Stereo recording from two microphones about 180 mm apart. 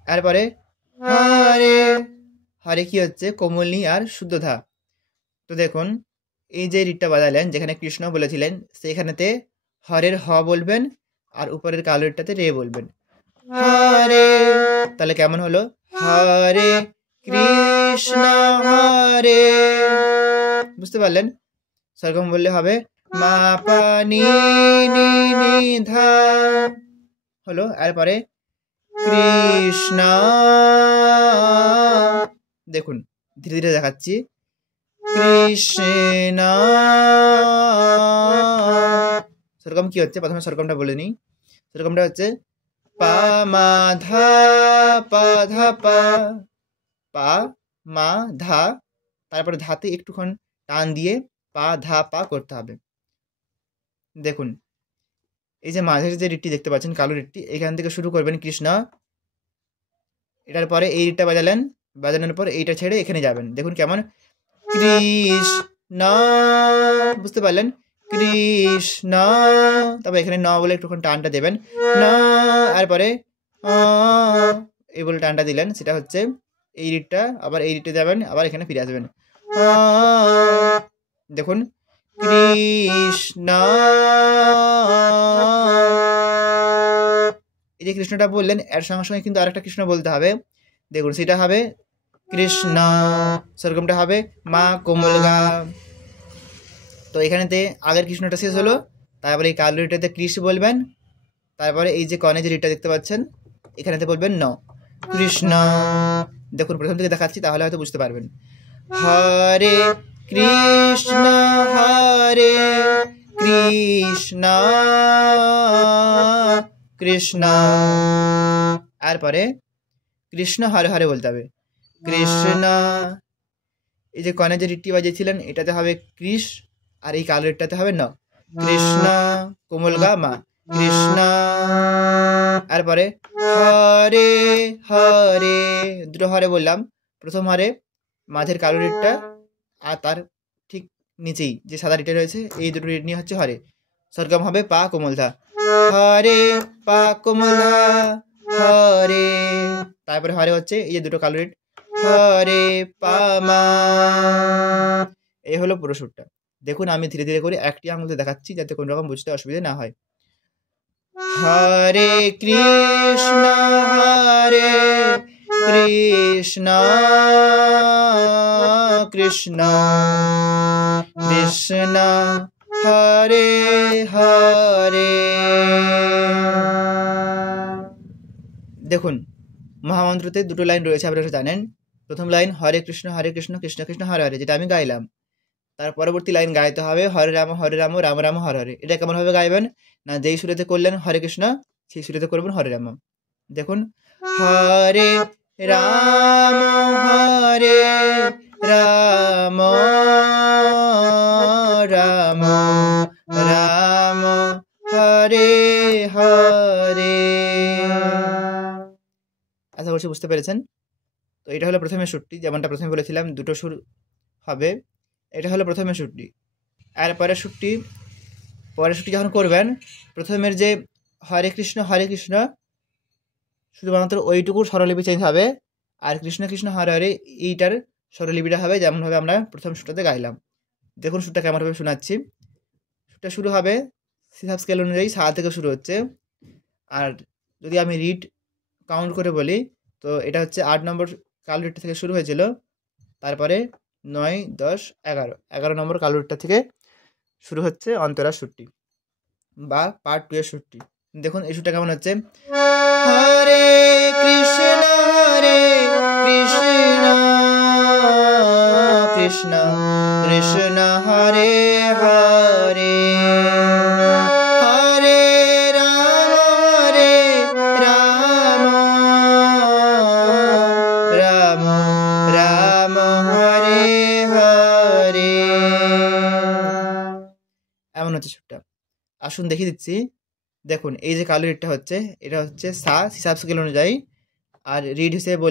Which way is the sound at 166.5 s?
45° left (ahead or behind).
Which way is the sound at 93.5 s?
45° left (ahead or behind).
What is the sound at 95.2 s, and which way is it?
Music, 45° left (ahead or behind).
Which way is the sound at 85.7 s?
15° left (ahead or behind).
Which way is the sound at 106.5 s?
45° left (ahead or behind).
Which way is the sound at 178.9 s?
40° left (ahead or behind).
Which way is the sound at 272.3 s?
45° left (ahead or behind).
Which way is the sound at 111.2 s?
45° left (ahead or behind).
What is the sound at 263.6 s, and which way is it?
Music, 15° left (ahead or behind).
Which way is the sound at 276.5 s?
20° left (ahead or behind).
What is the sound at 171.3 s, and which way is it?
Speech, 45° left (ahead or behind).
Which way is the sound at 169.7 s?
20° left (ahead or behind).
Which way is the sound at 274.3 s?
45° left (ahead or behind).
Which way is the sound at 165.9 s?
45° left (ahead or behind).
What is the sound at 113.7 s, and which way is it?
Speech, 45° left (ahead or behind).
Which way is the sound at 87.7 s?
45° left (ahead or behind).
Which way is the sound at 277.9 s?
40° left (ahead or behind).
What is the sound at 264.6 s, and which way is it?
Mantra, 45° left (ahead or behind).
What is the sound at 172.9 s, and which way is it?
Mantra, 45° left (ahead or behind).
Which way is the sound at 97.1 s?
45° left (ahead or behind).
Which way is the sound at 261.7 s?
45° left (ahead or behind).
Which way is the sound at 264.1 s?
5° left (ahead or behind).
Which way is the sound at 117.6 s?
20° left (ahead or behind).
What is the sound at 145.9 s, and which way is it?
Speech, 40° left (ahead or behind).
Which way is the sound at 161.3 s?
45° left (ahead or behind).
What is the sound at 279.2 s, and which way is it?
Speech, 45° left (ahead or behind).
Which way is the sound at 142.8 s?
45° left (ahead or behind).